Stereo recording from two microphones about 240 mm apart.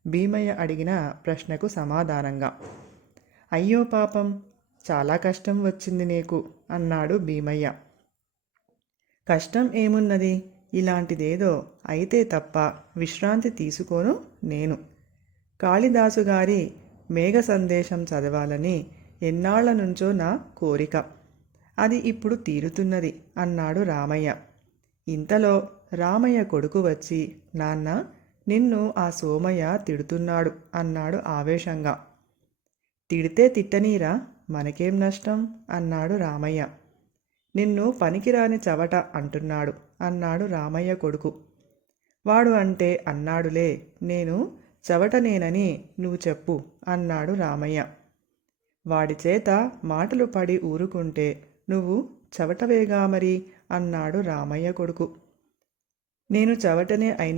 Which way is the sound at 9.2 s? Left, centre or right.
Right.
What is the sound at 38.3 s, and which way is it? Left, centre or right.
Speech, right.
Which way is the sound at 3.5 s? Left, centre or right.
Right.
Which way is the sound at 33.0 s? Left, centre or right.
Right.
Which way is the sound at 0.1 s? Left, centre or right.
Right.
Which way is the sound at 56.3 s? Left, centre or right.
Right.